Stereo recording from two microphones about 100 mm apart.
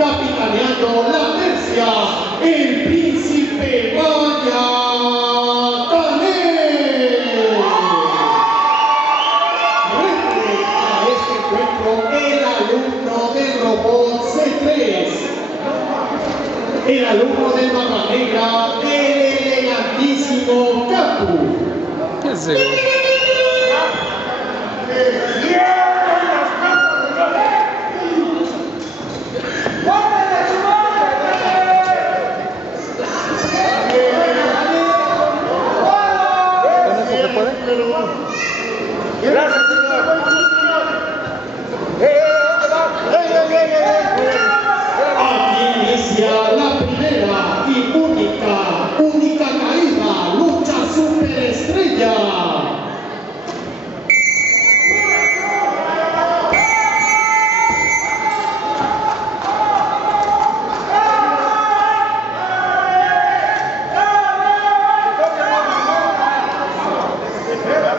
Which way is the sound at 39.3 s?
25° right (ahead or behind).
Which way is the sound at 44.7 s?
35° right (ahead or behind).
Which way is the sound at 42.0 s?
25° right (ahead or behind).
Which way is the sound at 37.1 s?
10° right (ahead or behind).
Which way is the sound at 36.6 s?
25° right (ahead or behind).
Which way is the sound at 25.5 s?
25° right (ahead or behind).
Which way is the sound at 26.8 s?
15° right (ahead or behind).